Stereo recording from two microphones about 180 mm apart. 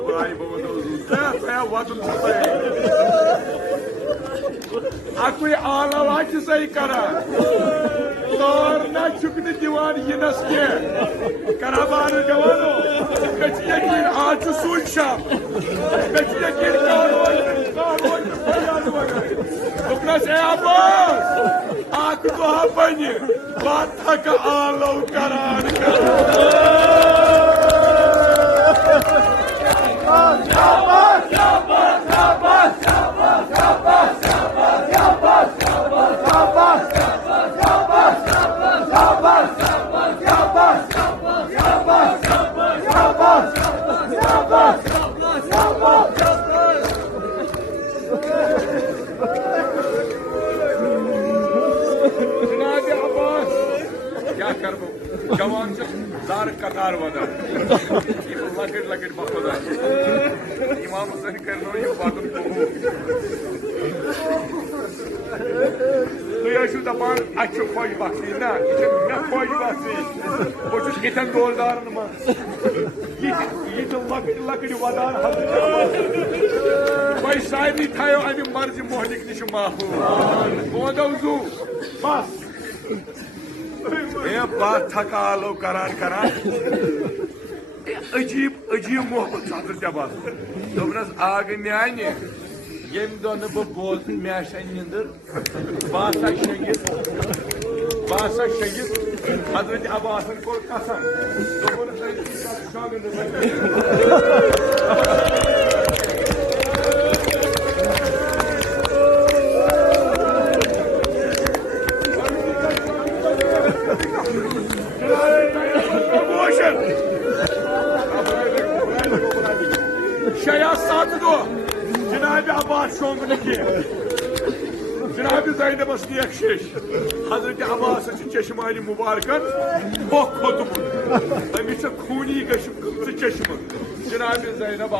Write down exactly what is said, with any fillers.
Akui ağlamak sayı kara. Doğruna çıktı divan yinaske. Karabarı cevano. Kaçıyakin ağaçı sunşam. Kaçıyakin kahroydu. Kahroydu. Kayadı bakar. Buknas e Abbas. Aku doğa bani. Bataka ağlav karar karar. Abbas, Abbas, Abbas, Abbas, Abbas, Abbas, Abbas, Abbas, Abbas, क्या कर वो जवान से jar कतार वादा लकड़ लकड़ बखोदा इमाम हुसैन करनो ये बातों को तो ये शू दपान अच्छे खोज बख्शी ना इसे न खोज बख्शी वो जो कितन दोलदार नमा ये ये तो लकड़ लकड़ वादा हम कोई साइड थायो अभी मर्जी मोहनिक निश माहू मोदा उजू बस ये बात थका लो करार करार अजीब अजीब मोहब्बत सादर जबान दोनस आग न्याने यम दोन ब बोल मैश निंदर बासा शंगित बासा शंगित हजरत अब्बासन को कसम दोनस शागिर्द Şaya sattı o. Cenab-ı Abbas şongundaki. Cenab-ı Zeynep aslı yakışış. Hazreti Abbas'ın için çeşmali mübarekat bok kodu bu. Ben işte kuni kaşım kıptı çeşmi. Cenab-ı Zeynep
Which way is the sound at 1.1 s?
Centre (ahead or behind).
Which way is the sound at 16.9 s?
Centre (ahead or behind).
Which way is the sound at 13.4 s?
Centre (ahead or behind).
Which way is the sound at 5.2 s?
Centre (ahead or behind).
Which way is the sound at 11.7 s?
Centre (ahead or behind).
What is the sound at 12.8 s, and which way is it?
Speech, 35° left (ahead or behind).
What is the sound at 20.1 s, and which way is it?
A man's voice, centre (ahead or behind).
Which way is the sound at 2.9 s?
15° left (ahead or behind).